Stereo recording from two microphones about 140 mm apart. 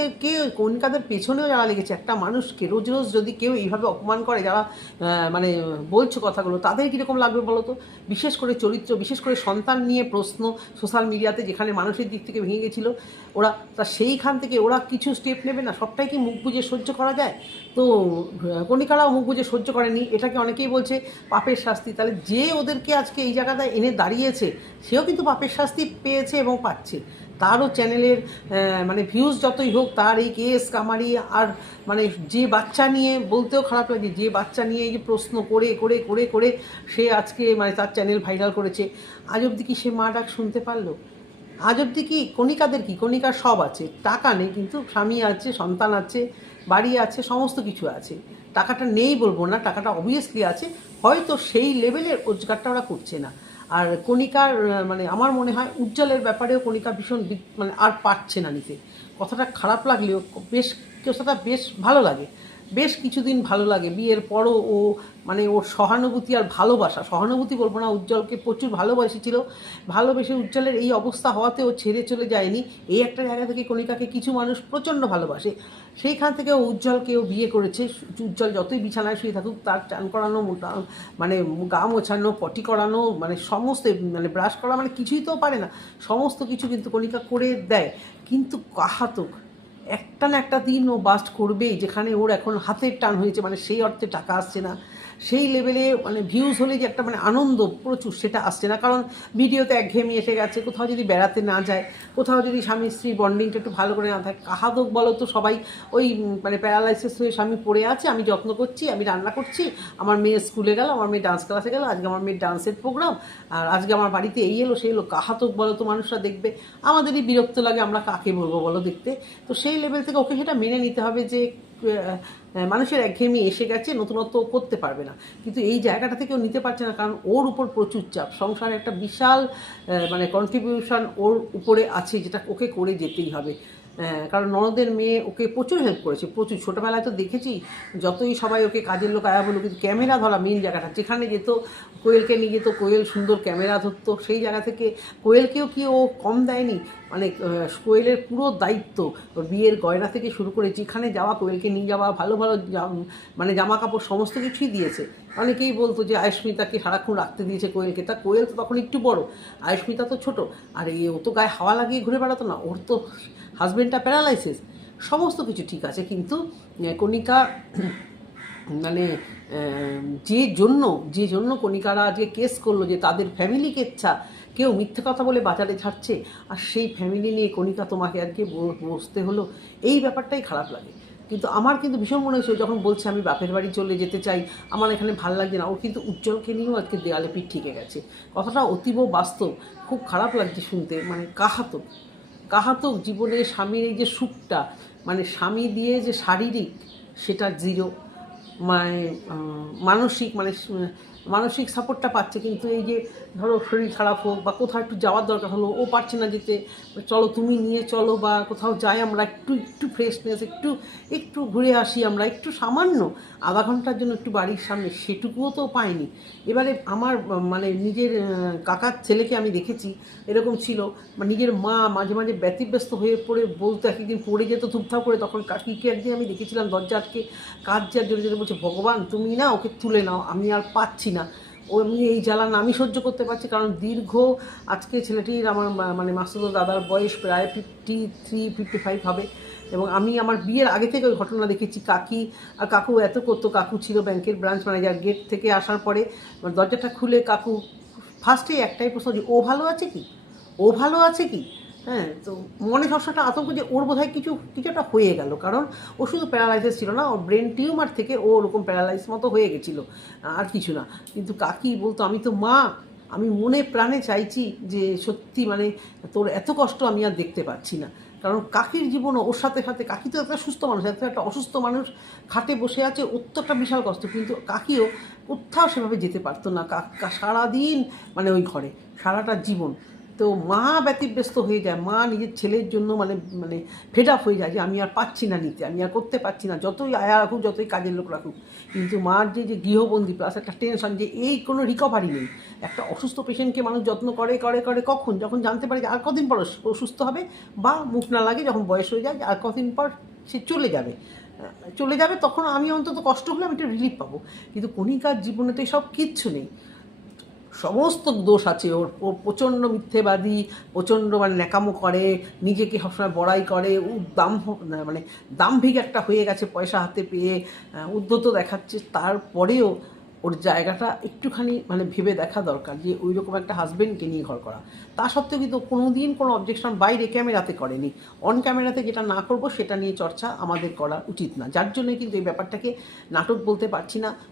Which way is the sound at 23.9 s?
25° left (ahead or behind).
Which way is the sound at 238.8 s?
25° left (ahead or behind).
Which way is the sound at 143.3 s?
25° left (ahead or behind).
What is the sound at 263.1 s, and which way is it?
Speech, 25° left (ahead or behind).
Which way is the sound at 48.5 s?
25° left (ahead or behind).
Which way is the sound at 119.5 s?
30° left (ahead or behind).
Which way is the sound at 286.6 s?
20° left (ahead or behind).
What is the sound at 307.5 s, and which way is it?
Speech, 25° left (ahead or behind).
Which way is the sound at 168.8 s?
25° left (ahead or behind).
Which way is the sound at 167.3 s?
30° left (ahead or behind).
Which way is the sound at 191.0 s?
25° left (ahead or behind).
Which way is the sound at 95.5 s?
25° left (ahead or behind).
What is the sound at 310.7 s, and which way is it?
A woman's voice, 25° left (ahead or behind).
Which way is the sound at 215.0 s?
25° left (ahead or behind).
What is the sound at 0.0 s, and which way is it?
A woman's voice, 25° left (ahead or behind).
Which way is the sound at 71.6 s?
30° left (ahead or behind).